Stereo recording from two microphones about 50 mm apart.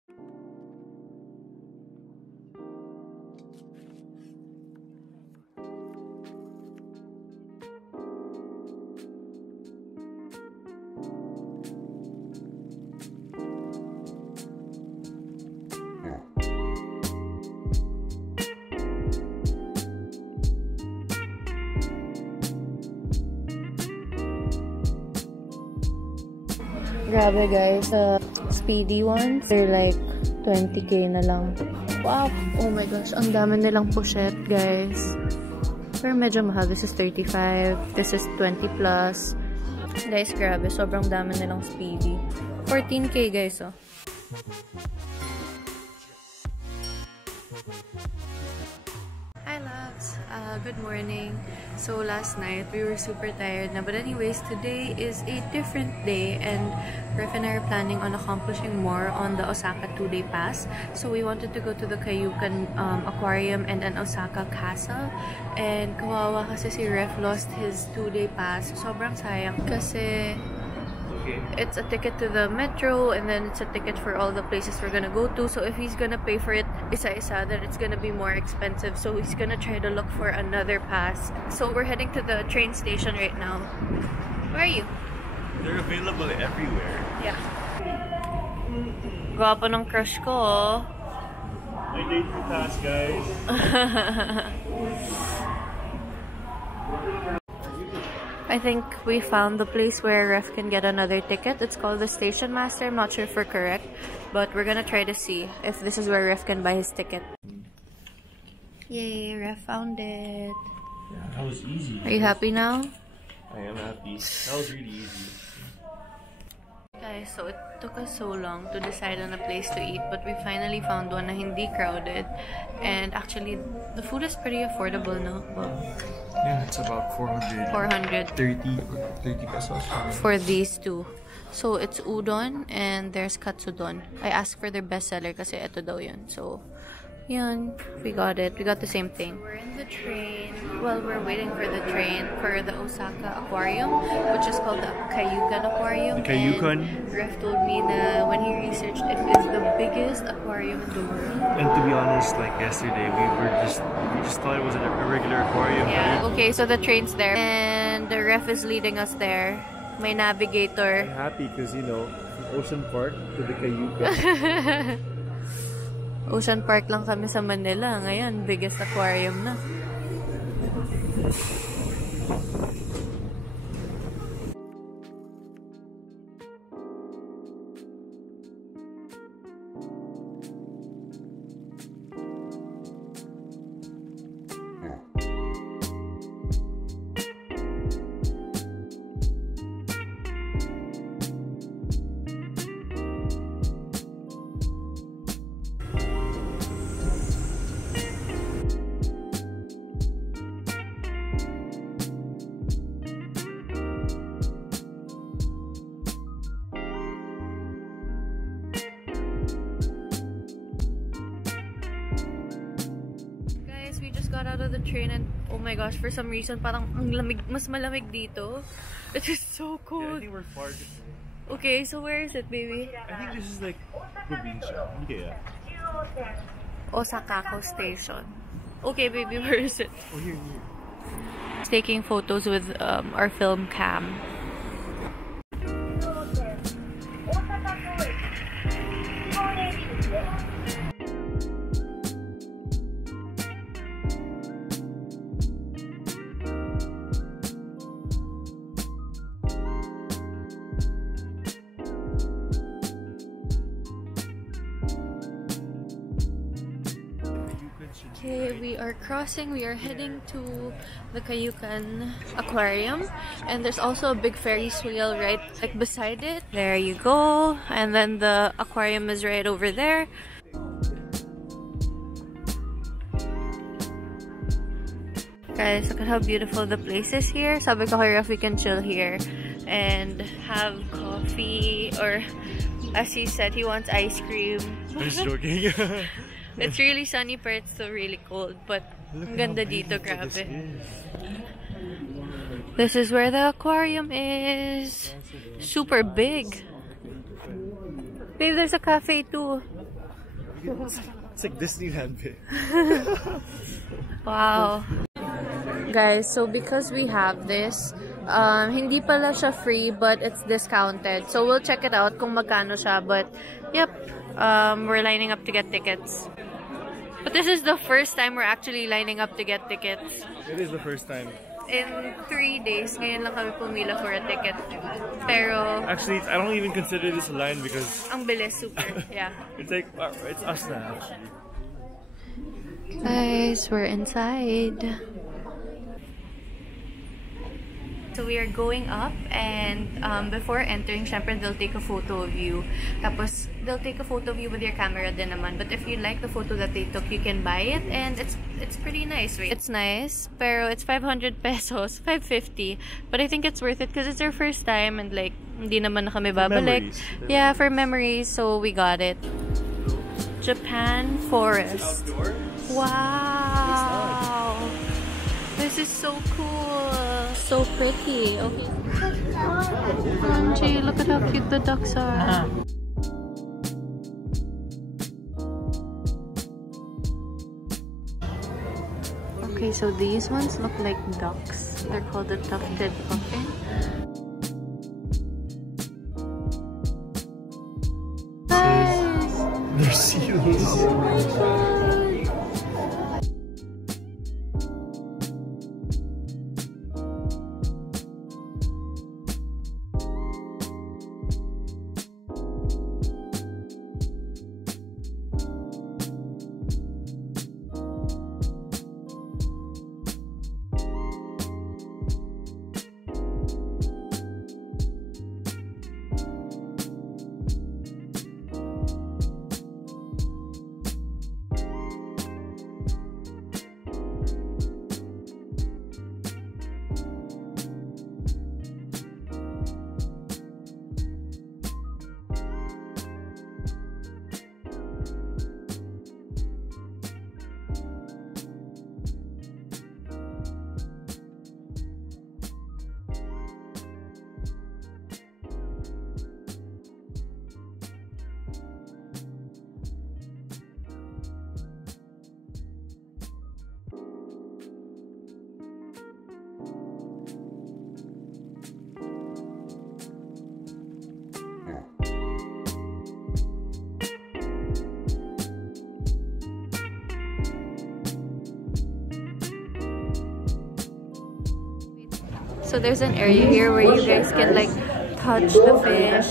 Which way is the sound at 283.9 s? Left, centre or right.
Right.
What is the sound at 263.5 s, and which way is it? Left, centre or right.
A woman's voice, right.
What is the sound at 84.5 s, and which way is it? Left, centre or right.
Speech, centre.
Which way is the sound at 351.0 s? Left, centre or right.
Right.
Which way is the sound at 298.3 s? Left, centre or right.
Right.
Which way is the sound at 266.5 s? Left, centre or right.
Right.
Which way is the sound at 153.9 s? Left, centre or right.
Centre.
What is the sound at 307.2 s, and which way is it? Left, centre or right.
A woman's voice, right.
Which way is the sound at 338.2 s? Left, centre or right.
Centre.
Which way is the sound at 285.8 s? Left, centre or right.
Right.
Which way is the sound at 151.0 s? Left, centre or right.
Centre.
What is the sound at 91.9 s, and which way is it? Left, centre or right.
Speech, right.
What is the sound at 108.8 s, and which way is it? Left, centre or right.
A woman's voice, right.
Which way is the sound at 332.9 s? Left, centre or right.
Centre.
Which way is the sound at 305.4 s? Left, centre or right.
Right.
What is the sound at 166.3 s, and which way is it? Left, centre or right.
Speech, right.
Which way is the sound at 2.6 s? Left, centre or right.
Centre.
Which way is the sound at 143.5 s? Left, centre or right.
Centre.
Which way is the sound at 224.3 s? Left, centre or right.
Centre.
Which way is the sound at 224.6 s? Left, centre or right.
Centre.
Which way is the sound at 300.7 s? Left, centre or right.
Right.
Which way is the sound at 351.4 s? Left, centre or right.
Centre.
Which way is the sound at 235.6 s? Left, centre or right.
Centre.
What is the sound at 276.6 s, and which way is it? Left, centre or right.
Speech, right.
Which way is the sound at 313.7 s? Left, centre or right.
Right.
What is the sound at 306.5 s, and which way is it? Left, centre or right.
Speech, right.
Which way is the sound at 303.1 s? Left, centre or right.
Right.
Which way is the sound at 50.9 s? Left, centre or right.
Centre.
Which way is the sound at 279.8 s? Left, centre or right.
Centre.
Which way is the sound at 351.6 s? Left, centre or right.
Right.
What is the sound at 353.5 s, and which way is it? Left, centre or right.
A woman's voice, right.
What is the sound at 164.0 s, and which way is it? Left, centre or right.
A woman's voice, centre.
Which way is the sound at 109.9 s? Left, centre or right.
Right.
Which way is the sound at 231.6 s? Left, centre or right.
Right.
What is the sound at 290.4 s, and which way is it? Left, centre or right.
A woman's voice, centre.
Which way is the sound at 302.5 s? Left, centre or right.
Right.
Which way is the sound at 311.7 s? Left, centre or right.
Right.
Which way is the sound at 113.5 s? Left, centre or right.
Centre.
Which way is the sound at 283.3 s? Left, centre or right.
Right.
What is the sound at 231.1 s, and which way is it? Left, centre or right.
Vehicle, centre.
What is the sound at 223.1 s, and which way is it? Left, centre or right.
Speech, centre.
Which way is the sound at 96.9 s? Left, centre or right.
Right.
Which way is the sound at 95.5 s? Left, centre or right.
Centre.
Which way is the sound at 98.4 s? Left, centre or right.
Right.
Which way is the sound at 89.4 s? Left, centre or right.
Right.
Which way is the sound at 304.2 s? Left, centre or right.
Right.